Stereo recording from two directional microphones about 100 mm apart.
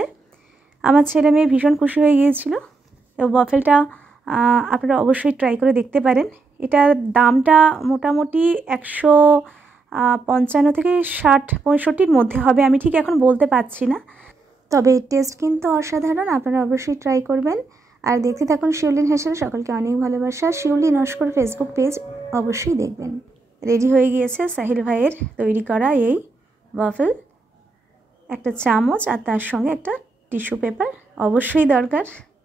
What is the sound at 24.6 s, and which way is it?
A woman's voice, 15° right (ahead or behind).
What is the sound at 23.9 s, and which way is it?
A woman's voice, 20° right (ahead or behind).